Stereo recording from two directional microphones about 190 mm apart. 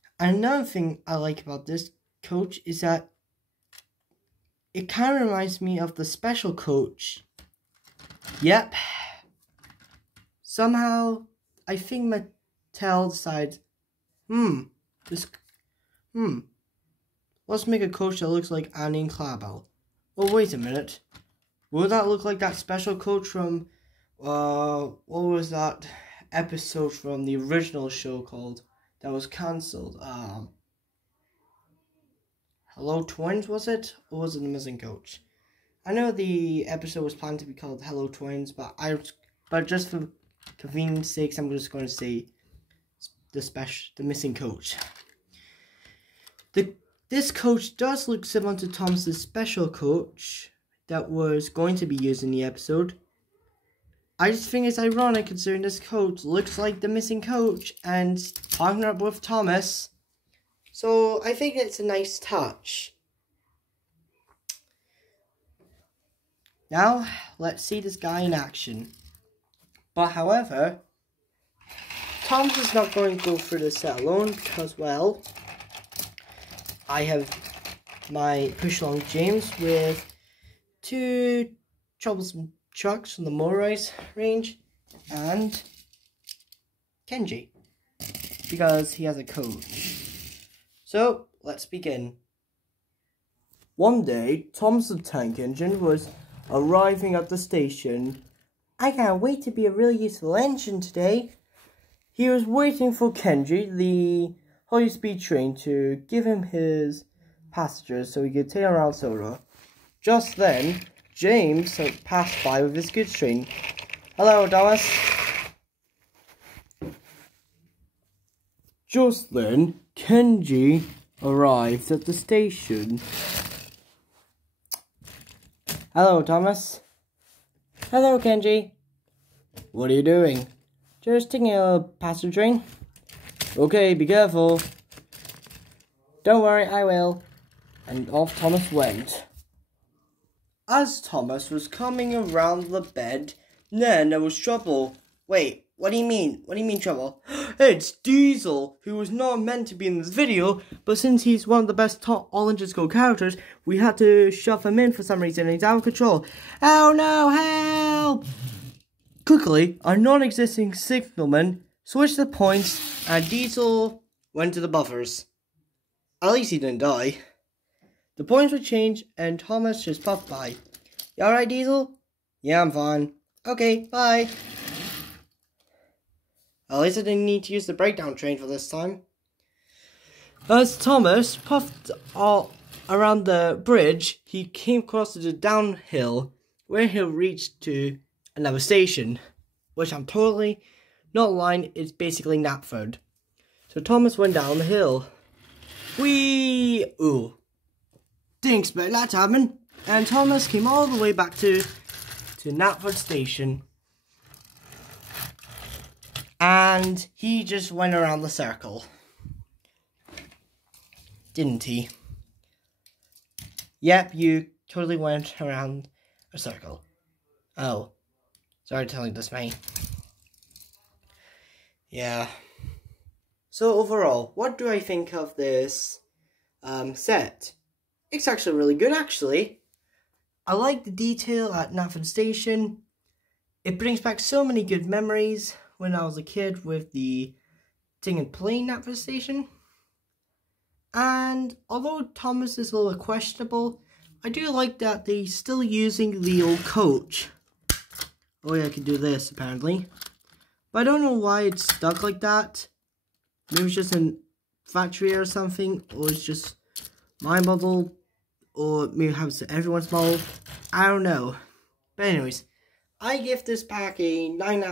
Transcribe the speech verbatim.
Another thing I like about this coach is that it kind of reminds me of the special coach. Yep. Somehow, I think Mattel decides, hmm, this, hmm, let's make a coach that looks like Annie and Clarabelle. Oh, wait a minute. Will that look like that special coach from, uh, what was that episode from the original show called, that was cancelled? Um, Hello Twins, was it? Or was it The Missing Coach? I know the episode was planned to be called Hello Twins, but I, but just for convenience sakes, I'm just going to say the special, the Missing Coach. The this coach does look similar to Thomas's special coach that was going to be used in the episode. I just think it's ironic considering this coach looks like the Missing Coach and partnered up with Thomas. So I think it's a nice touch. Now, let's see this guy in action. But however, Thomas is not going to go through this set alone because, well, I have my push-along James with two troublesome trucks from the Motorized range and Kenji because he has a coach. So, let's begin. One day, Thomas the Tank Engine was arriving at the station. I can't wait to be a really useful engine today. He was waiting for Kenji, the high-speed train, to give him his passengers so he could take around Soda. Just then, James passed by with his goods train. Hello, Thomas. Just then, Kenji arrived at the station. Hello, Thomas. Hello, Kenji. What are you doing? Just taking a passenger train. Okay, be careful. Don't worry, I will. And off Thomas went. As Thomas was coming around the bend, then there was trouble. Wait, what do you mean? What do you mean trouble? It's Diesel, who was not meant to be in this video, but since he's one of the best top All-Engine School characters, we had to shove him in for some reason and he's out of control. Oh no, help! Quickly, our non-existing signalman switched the points and Diesel went to the buffers. At least he didn't die. The points were changed and Thomas just popped by. You alright, Diesel? Yeah, I'm fine. Okay, bye. At least I didn't need to use the breakdown train for this time. As Thomas puffed all around the bridge, he came across to the downhill, where he reached to another station, which I'm totally not lying, it's basically Knapford. So Thomas went down the hill. Whee! Ooh. Didn't expect that to happen. And Thomas came all the way back to, to Knapford Station. And he just went around the circle. Didn't he? Yep, you totally went around a circle. Oh. Sorry to tell you this, mate. Yeah. So overall, what do I think of this um, set? It's actually really good, actually. I like the detail at Knapford Station. It brings back so many good memories when I was a kid with the Ting and Plane Knapford Station. And although Thomas is a little questionable, I do like that they're still using the old coach. Oh yeah, I can do this apparently. But I don't know why it's stuck like that. Maybe it's just in factory or something, or it's just my model, or maybe it happens to everyone's model. I don't know. But anyways, I give this pack a nine out of ten.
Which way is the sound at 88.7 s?
10° right (ahead or behind).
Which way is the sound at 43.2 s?
5° right (ahead or behind).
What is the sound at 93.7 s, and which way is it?
Speech, 15° left (ahead or behind).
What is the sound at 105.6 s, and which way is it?
Speech, 10° left (ahead or behind).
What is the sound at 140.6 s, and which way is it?
Speech, 10° right (ahead or behind).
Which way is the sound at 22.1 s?
5° right (ahead or behind).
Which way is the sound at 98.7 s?
15° left (ahead or behind).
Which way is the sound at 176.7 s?
Centre (ahead or behind).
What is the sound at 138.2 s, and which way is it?
Speech, 30° left (ahead or behind).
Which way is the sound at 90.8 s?
5° left (ahead or behind).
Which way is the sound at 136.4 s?
10° left (ahead or behind).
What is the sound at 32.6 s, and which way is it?
Speech, 5° right (ahead or behind).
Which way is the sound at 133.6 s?
35° left (ahead or behind).